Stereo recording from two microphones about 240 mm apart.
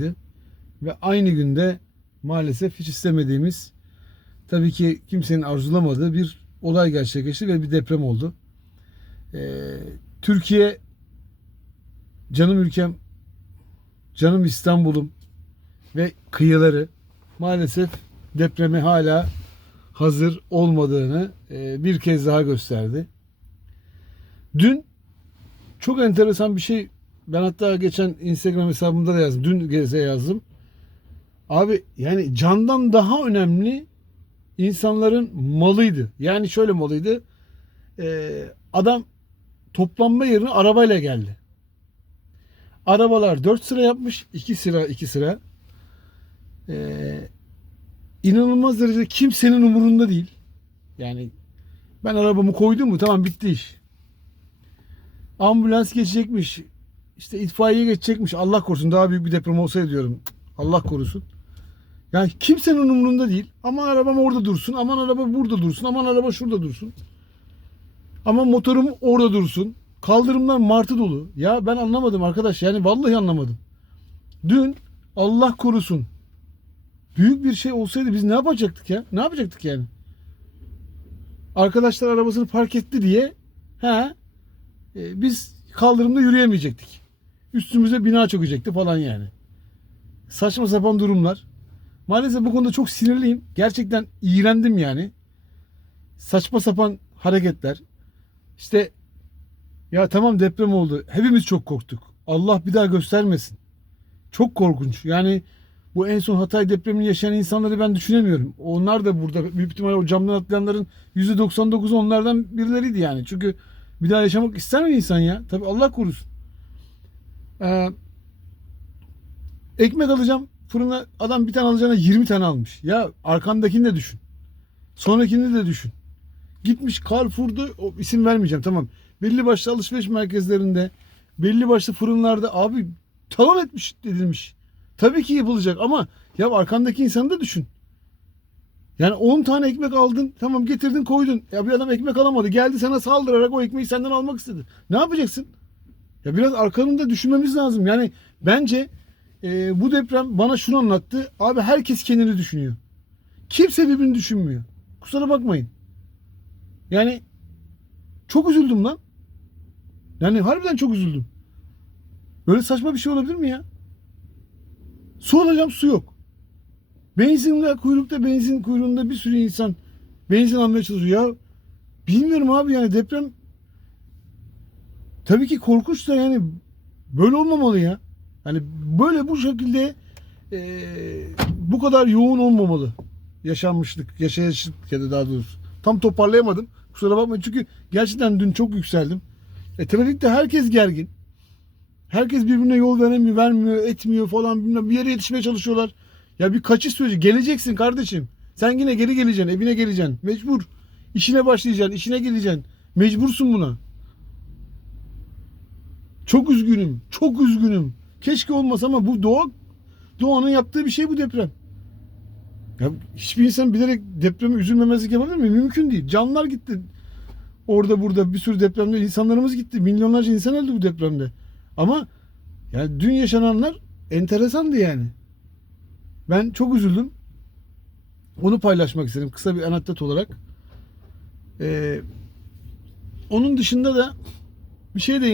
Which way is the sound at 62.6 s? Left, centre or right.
Right.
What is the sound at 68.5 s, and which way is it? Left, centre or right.
Speech, right.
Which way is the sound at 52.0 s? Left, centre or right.
Right.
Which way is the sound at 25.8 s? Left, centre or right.
Right.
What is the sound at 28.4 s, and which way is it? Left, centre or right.
Speech, right.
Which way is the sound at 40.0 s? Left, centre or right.
Right.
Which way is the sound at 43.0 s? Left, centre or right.
Right.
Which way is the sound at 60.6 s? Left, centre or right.
Right.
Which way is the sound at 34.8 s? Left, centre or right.
Right.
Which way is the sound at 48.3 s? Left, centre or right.
Right.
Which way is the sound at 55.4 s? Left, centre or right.
Right.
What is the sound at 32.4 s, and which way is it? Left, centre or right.
Speech, right.